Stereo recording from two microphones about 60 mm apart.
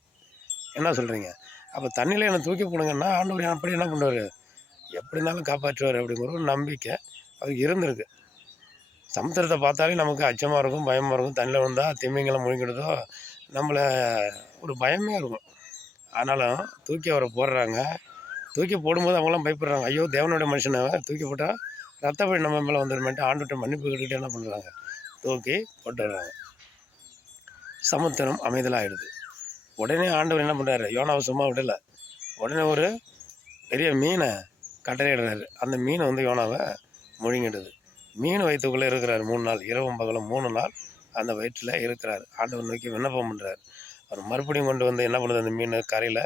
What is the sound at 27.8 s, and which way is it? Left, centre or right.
Speech, right.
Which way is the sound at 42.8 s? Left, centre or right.
Right.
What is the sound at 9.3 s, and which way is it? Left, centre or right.
A man's voice, right.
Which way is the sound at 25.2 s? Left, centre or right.
Right.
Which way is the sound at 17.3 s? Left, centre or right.
Right.